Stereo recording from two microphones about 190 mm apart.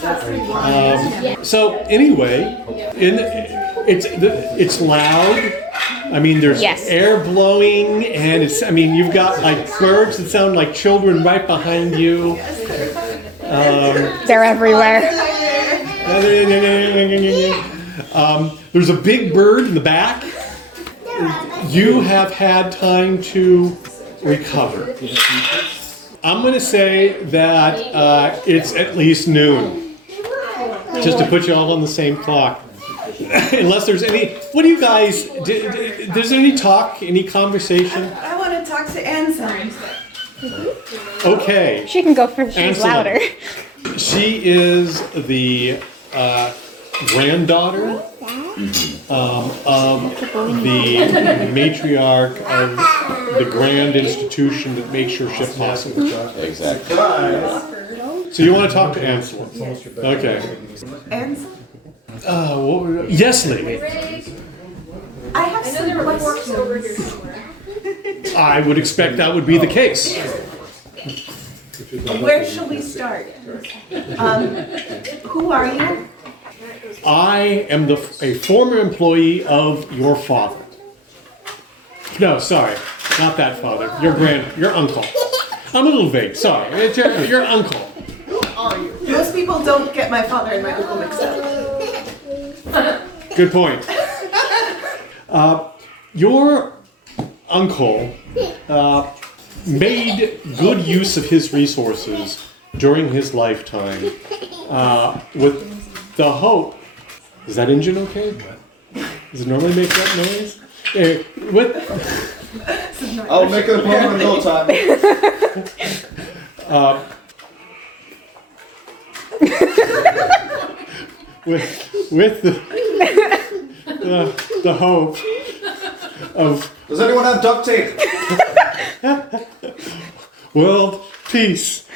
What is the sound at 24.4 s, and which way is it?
Speech, 50° left (ahead or behind).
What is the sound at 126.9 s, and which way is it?
A man's voice, 20° right (ahead or behind).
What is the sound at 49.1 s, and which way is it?
Speech, 45° left (ahead or behind).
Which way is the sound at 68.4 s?
50° left (ahead or behind).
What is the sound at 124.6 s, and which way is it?
Speech, 45° left (ahead or behind).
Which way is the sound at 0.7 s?
45° left (ahead or behind).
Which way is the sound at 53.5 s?
50° left (ahead or behind).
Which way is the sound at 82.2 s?
50° left (ahead or behind).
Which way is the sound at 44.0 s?
50° left (ahead or behind).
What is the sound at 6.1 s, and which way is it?
Speech, 50° left (ahead or behind).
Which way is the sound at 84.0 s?
45° left (ahead or behind).